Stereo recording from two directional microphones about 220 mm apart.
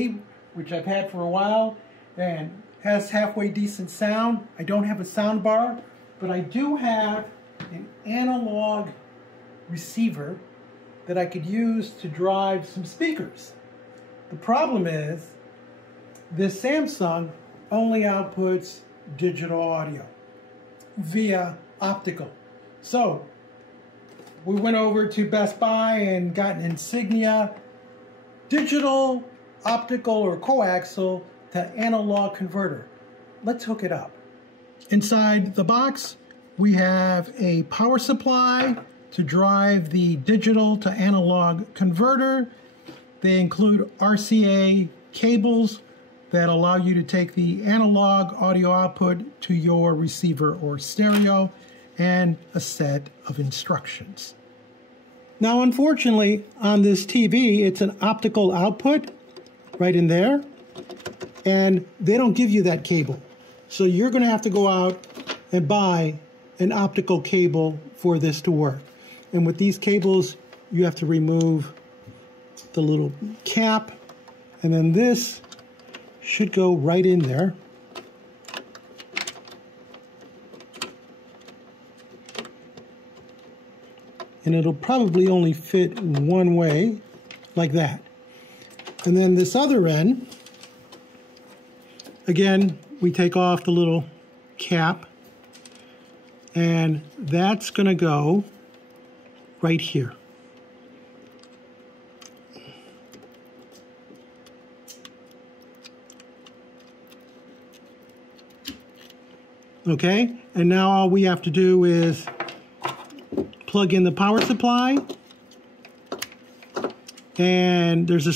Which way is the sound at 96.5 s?
5° left (ahead or behind).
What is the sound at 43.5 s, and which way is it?
Speech, 50° left (ahead or behind).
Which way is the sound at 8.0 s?
25° left (ahead or behind).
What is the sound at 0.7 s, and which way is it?
Speech, 10° left (ahead or behind).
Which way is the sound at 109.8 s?
5° left (ahead or behind).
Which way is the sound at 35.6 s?
45° left (ahead or behind).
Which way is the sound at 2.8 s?
10° left (ahead or behind).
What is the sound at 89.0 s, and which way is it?
Speech, 20° left (ahead or behind).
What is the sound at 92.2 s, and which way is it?
Speech, 5° left (ahead or behind).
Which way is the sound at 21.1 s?
20° left (ahead or behind).